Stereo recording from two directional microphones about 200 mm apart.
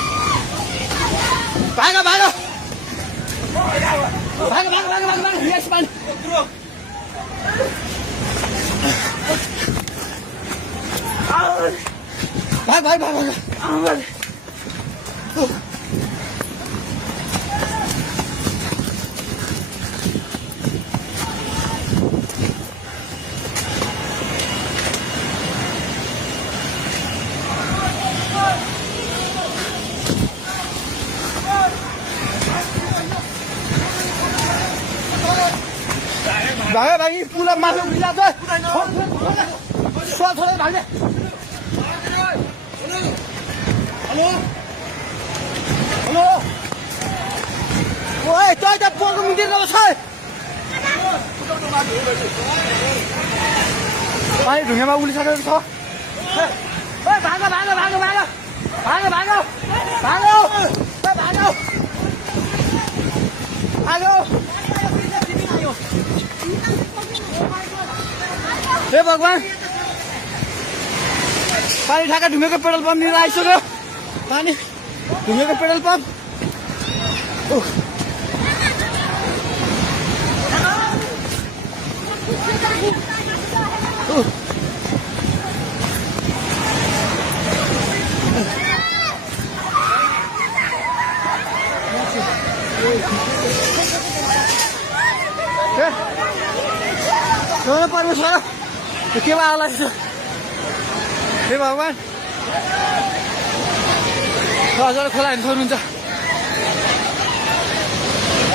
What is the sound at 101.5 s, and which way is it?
Speech, centre (ahead or behind).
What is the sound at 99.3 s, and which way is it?
Speech, 5° left (ahead or behind).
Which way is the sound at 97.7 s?
15° left (ahead or behind).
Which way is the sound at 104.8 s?
Centre (ahead or behind).